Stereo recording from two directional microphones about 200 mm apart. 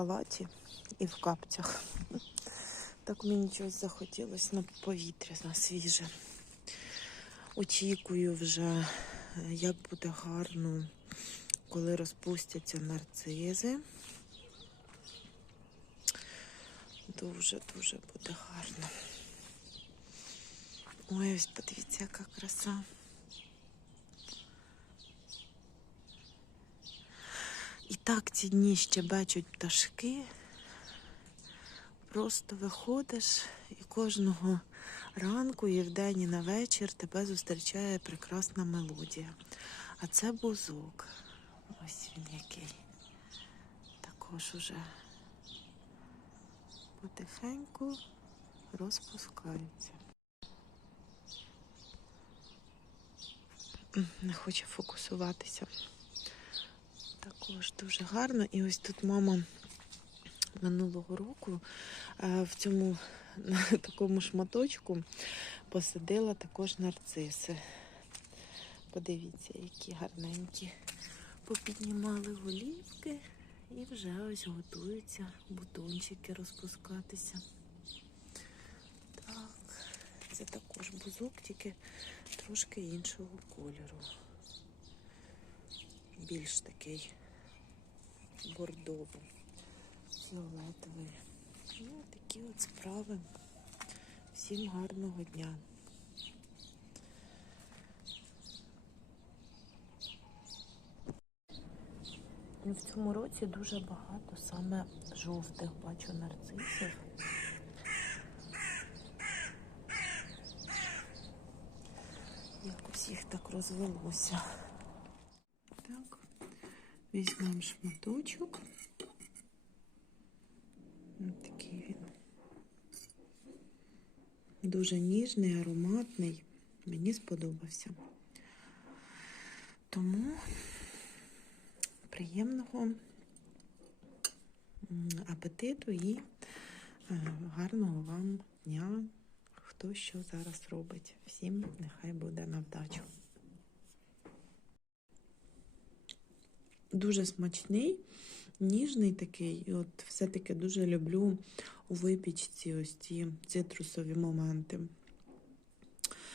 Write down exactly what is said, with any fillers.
В халаті і в капцях. Так мені чогось захотілося на повітря, на свіже. Очікую вже, як буде гарно, коли розпустяться нарцизи. Дуже-дуже буде гарно. Ой, ось подивіться, яка краса. І так ці дні щебечуть пташки. Просто виходиш і кожного ранку, і вдень, і на вечір тебе зустрічає прекрасна мелодія. А це бузок. Ось він який. Також уже потихеньку розпускається. Не хоче фокусуватися. Також дуже гарно. І ось тут мама минулого року в цьому на такому шматочку посадила також нарциси. Подивіться, які гарненькі. Попіднімали голівки і вже ось готуються бутончики розпускатися. Так, це також бузок, тільки трошки іншого кольору. Більш такий бордовий, фіолетовий. Ну, такі от справи. Всім гарного дня. В цьому році дуже багато саме жовтих бачу нарцисів. Якось їх так розвелося. Так, візьмемо шматочок. Ось такий він. Дуже ніжний, ароматний. Мені сподобався. Тому приємного апетиту і гарного вам дня, хто що зараз робить. Всім нехай буде на вдачу. Дуже смачний, ніжний такий. І от все-таки дуже люблю у випічці ось ці цитрусові моменти.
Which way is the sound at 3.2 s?
15° right (ahead or behind).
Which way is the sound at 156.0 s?
Centre (ahead or behind).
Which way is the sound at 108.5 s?
50° right (ahead or behind).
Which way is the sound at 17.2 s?
Centre (ahead or behind).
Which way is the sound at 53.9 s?
Centre (ahead or behind).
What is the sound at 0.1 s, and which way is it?
Speech, 10° right (ahead or behind).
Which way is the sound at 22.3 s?
Centre (ahead or behind).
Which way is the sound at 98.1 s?
55° right (ahead or behind).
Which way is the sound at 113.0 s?
15° left (ahead or behind).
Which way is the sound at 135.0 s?
Centre (ahead or behind).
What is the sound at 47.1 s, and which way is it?
Speech, centre (ahead or behind).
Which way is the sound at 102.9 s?
5° left (ahead or behind).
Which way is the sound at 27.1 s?
Centre (ahead or behind).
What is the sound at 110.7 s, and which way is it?
Crow, 30° right (ahead or behind).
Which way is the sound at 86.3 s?
Centre (ahead or behind).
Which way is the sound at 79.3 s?
Centre (ahead or behind).